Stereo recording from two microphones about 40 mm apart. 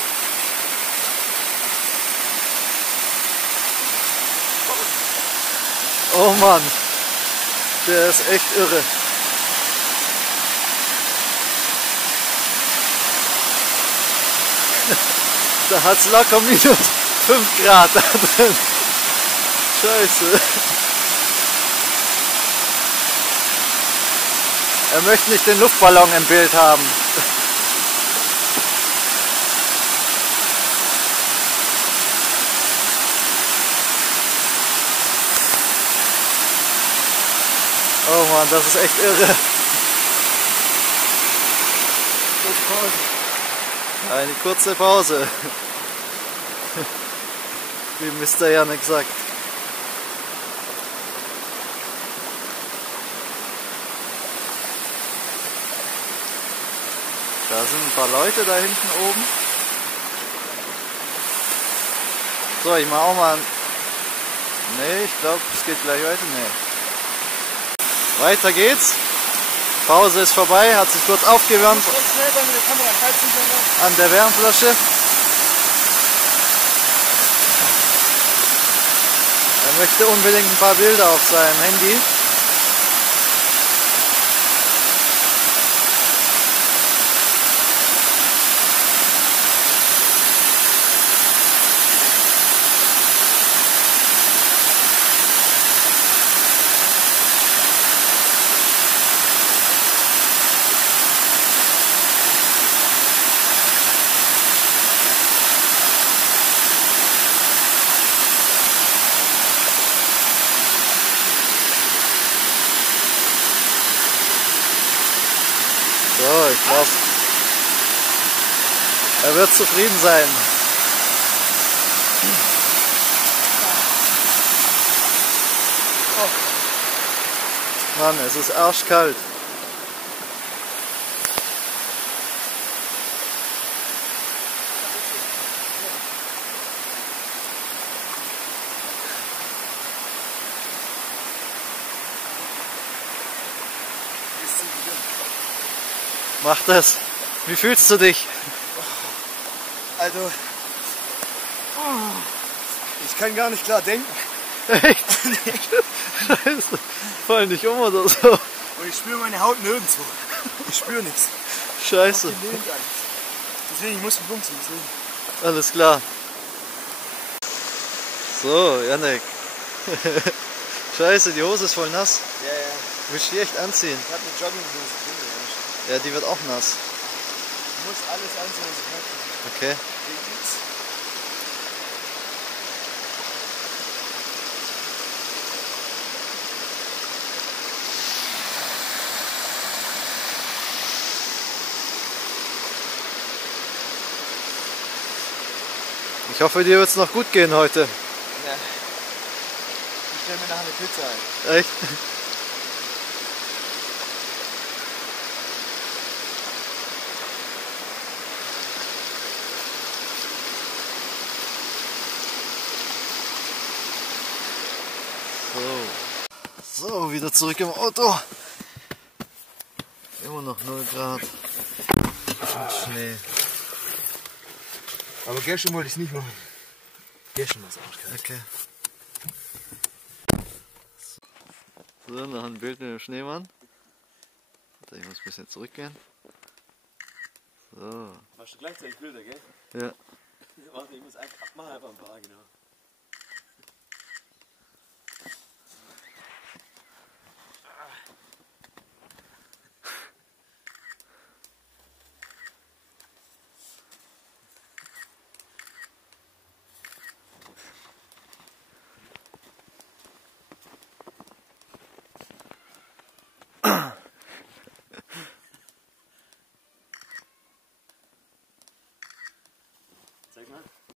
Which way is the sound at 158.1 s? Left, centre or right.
Left.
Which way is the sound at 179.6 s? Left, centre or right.
Right.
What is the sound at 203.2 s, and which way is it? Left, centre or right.
Stream, left.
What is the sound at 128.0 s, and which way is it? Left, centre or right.
Speech, centre.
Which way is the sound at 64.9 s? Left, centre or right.
Centre.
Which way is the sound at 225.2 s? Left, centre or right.
Centre.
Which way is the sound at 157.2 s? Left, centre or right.
Left.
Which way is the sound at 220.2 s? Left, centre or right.
Centre.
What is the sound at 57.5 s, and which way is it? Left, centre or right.
Speech, left.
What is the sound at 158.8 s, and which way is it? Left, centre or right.
Speech, centre.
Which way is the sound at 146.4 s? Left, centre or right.
Left.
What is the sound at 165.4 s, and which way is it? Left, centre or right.
Speech, left.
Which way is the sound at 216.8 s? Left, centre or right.
Left.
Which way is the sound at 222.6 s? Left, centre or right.
Centre.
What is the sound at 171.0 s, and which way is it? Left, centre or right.
Speech, centre.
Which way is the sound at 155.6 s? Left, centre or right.
Centre.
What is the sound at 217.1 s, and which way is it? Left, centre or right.
Speech, centre.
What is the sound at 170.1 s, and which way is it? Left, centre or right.
Speech, right.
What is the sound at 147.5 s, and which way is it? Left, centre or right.
Speech, centre.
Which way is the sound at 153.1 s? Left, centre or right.
Centre.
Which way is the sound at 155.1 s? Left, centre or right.
Centre.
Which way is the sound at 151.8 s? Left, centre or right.
Centre.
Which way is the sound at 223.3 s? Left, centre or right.
Left.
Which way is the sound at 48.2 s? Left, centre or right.
Left.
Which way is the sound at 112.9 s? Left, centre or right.
Centre.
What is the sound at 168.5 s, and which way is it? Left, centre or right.
Speech, right.